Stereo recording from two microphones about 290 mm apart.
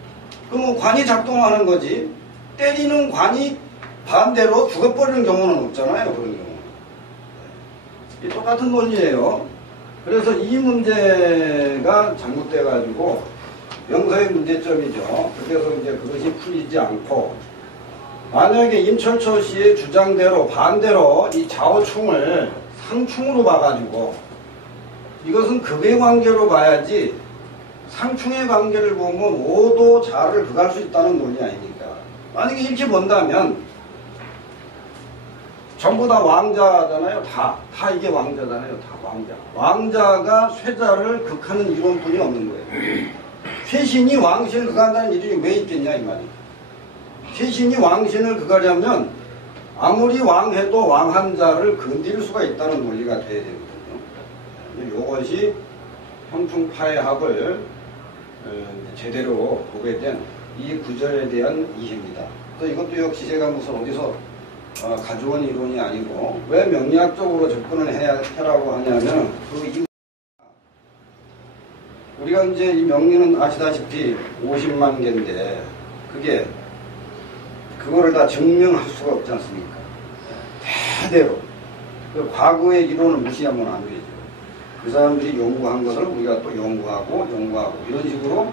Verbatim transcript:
그러면 관이 작동하는 거지. 때리는 관이 반대로 죽어버리는 경우는 없잖아요. 그런 경우. 이 똑같은 논리예요. 그래서 이 문제가 잘못돼가지고 명서의 문제점이죠. 그래서 이제 그것이 풀리지 않고, 만약에 임철초 씨의 주장대로 반대로 이 좌우충을 상충으로 봐가지고, 이것은 극의 관계로 봐야지 상충의 관계를 보면 오도 자를 극할 수 있다는 논리 아닙니까? 만약에 이렇게 본다면 전부 다 왕자잖아요. 다. 다 이게 왕자잖아요. 다 왕자. 왕자가 쇠자를 극하는 이론뿐이 없는 거예요. 쇠신이 왕신을 극한다는 이론이 왜 있겠냐 이 말이에요. 쇠신이 왕신을 극하려면 아무리 왕해도 왕한 자를 건드릴 수가 있다는 논리가 돼야 되거든요. 이것이 형충파해학을 제대로 보게 된 이 구절에 대한 이해입니다. 또 이것도 역시 제가 무슨 어디서 어, 가져온 이론이 아니고, 왜 명리학적으로 접근을 해야, 해라고 하냐면, 그 이, 우리가 이제 이 명리는 아시다시피 오십만 개인데, 그게, 그거를 다 증명할 수가 없지 않습니까? 대대로. 그 과거의 이론을 무시하면 안 되죠. 그 사람들이 연구한 것을 우리가 또 연구하고, 연구하고, 이런 식으로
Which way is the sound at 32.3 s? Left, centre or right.
Centre.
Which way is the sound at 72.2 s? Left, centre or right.
Centre.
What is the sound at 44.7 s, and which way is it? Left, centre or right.
A man's voice, centre.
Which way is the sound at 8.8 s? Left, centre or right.
Centre.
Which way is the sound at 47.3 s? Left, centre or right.
Centre.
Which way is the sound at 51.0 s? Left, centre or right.
Centre.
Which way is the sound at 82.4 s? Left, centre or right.
Centre.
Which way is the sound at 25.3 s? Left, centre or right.
Centre.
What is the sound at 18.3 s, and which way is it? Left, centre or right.
A man's voice, centre.